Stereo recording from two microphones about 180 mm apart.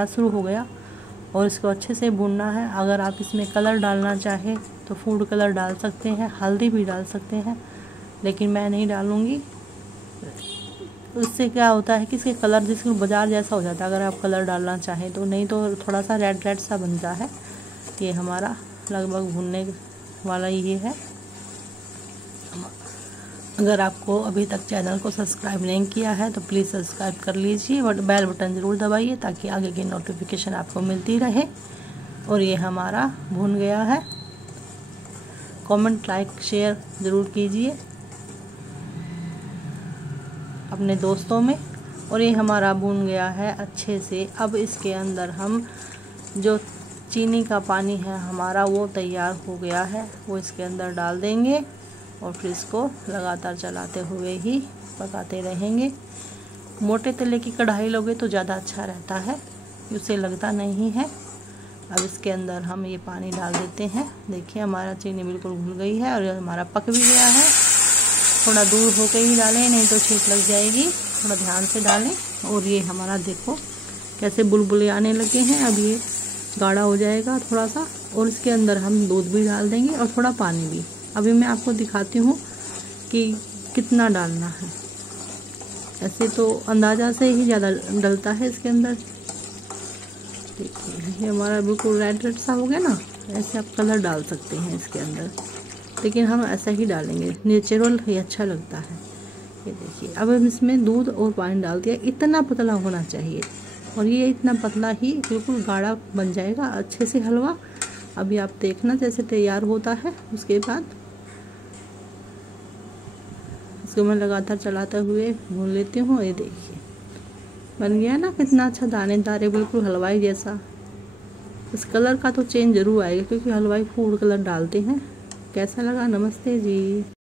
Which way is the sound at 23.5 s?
5° right (ahead or behind).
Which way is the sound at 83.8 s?
10° right (ahead or behind).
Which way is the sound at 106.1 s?
5° right (ahead or behind).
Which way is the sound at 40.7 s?
5° right (ahead or behind).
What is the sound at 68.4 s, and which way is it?
Speech, centre (ahead or behind).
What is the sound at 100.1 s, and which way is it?
Speech, 10° right (ahead or behind).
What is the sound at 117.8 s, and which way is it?
Speech, 5° right (ahead or behind).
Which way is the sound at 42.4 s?
5° right (ahead or behind).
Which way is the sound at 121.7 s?
5° right (ahead or behind).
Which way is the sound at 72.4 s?
5° right (ahead or behind).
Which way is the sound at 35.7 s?
10° right (ahead or behind).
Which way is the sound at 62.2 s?
5° right (ahead or behind).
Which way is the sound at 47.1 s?
10° right (ahead or behind).